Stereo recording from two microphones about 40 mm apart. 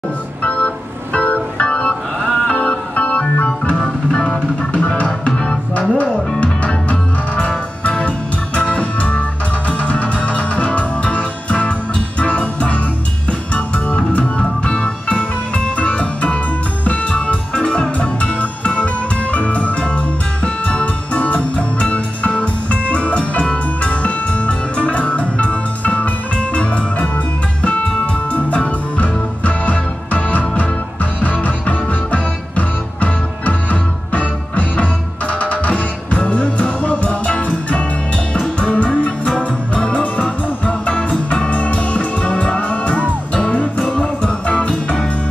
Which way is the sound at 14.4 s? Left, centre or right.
Left.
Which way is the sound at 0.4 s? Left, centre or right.
Left.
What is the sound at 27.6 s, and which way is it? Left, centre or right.
Music, left.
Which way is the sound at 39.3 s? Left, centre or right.
Centre.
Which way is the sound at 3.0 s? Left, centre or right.
Left.